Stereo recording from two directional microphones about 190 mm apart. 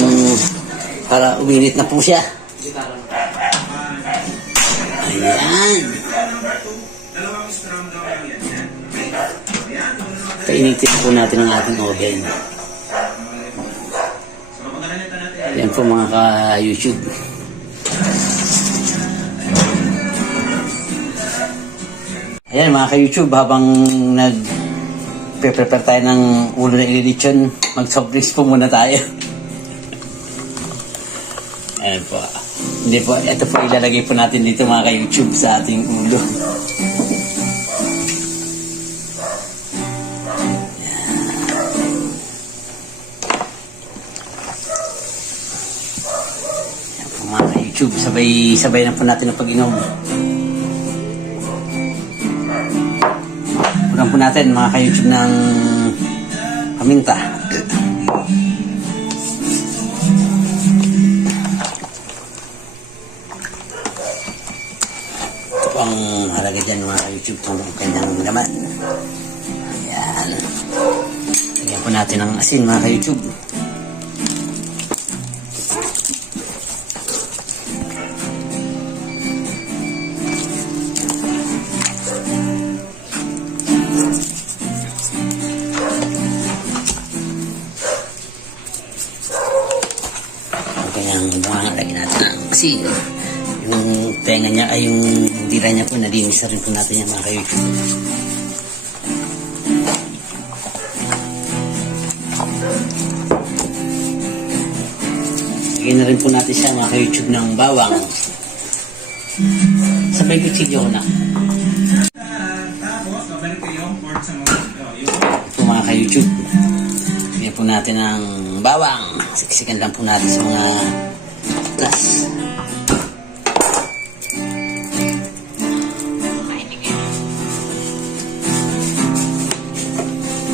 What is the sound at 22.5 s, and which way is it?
Speech, 25° left (ahead or behind).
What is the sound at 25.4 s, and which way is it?
Speech, 20° left (ahead or behind).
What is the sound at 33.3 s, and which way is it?
Speech, 20° left (ahead or behind).